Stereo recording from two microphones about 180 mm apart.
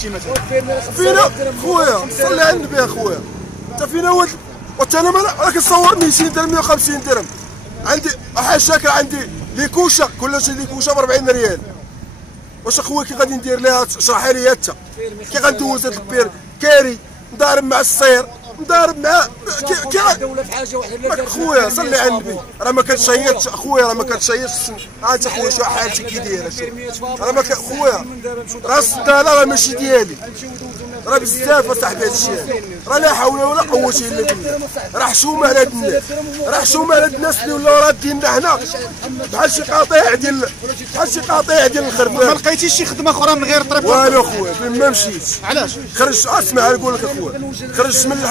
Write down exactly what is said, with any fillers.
فينا خويا صلي على النبي اخويا انت فينا ولد وانت انا راك تصور ميتين درهم مية وخمسين درهم عندي حاشاك عندي لي كوشه كل شيء لي كوشه ب أربعين ريال واش اخويا كي غادي ندير لها اشرحها لي انت كي غندوز هاد البير كاري مضارب مع الصير مضارب مع كي الدوله في حاجه واحده خويا صلي على النبي راه ما كتشيطش اخويا راه ما كتشيطش ها انت خويا شو حالتك كي دايره راه ما خويا راه الصداله راه ماشي ديالي راه بزاف اصاحبي هاد الشيء راه لا حول ولا قوه الا بالله راه حشومه على هاد الناس راه حشومه على هاد الناس اللي ولاو راديننا حنا بحال شي قطيع ديال بحال شي قطيع ديال الخربان ما لقيتيش شي خدمه اخرى من غير الطريق والو خويا فين ما مشيت علاش خرجت اسمع نقول لك اخويا خرجت من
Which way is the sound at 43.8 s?
15° left (ahead or behind).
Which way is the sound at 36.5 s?
10° left (ahead or behind).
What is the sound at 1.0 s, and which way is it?
A man's voice, 10° left (ahead or behind).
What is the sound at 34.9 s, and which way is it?
A man's voice, 10° left (ahead or behind).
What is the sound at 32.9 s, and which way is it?
A man's voice, 15° left (ahead or behind).